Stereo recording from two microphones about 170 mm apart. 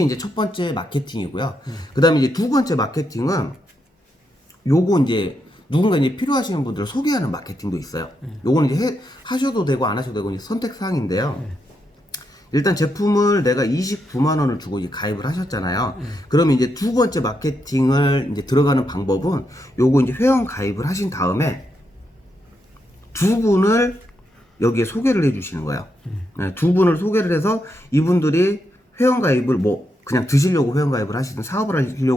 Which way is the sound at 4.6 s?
20° left (ahead or behind).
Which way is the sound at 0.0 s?
20° left (ahead or behind).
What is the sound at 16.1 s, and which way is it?
Speech, 25° left (ahead or behind).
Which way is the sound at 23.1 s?
15° left (ahead or behind).